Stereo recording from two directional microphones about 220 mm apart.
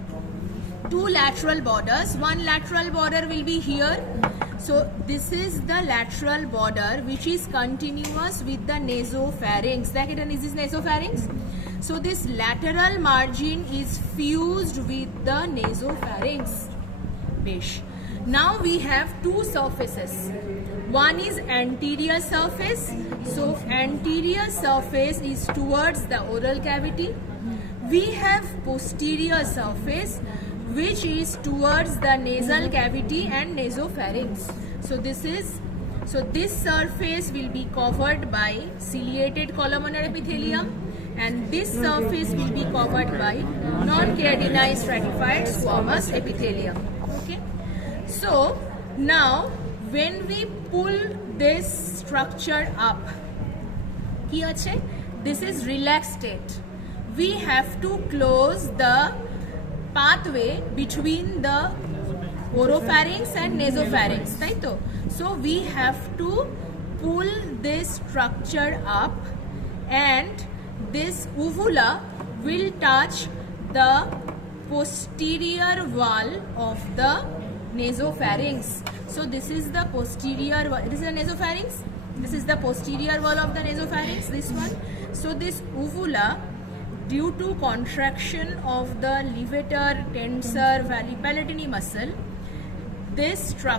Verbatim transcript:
two lateral borders. One lateral border will be here. So this is the lateral border which is continuous with the nasopharynx. Is this nasopharynx? So this lateral margin is fused with the nasopharynx. Besh. Now we have two surfaces. One is anterior surface. So anterior surface is towards the oral cavity. We have posterior surface which is towards the nasal cavity and nasopharynx. So this is so this surface will be covered by ciliated columnar epithelium, and this surface will be covered by non-keratinized stratified squamous epithelium. Okay. So now when we pull this structure up, this is relaxed state. We have to close the pathway between the oropharynx and nasopharynx, right? So we have to pull this structure up, and this uvula will touch the posterior wall of the nasopharynx. So this is the posterior wall. This is the nasopharynx. This is the posterior wall of the nasopharynx, this one. So this uvula, due to contraction of the levator tensor valley palatini muscle, this structure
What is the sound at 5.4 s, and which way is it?
A woman's voice, 50° left (ahead or behind).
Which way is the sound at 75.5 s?
50° left (ahead or behind).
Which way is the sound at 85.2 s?
50° left (ahead or behind).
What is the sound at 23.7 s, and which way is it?
A woman's voice, 50° left (ahead or behind).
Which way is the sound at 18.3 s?
50° left (ahead or behind).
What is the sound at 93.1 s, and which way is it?
Speech, 55° left (ahead or behind).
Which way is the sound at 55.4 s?
55° left (ahead or behind).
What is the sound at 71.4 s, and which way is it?
Speech, 50° left (ahead or behind).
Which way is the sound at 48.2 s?
50° left (ahead or behind).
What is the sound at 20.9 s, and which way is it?
A woman's voice, 50° left (ahead or behind).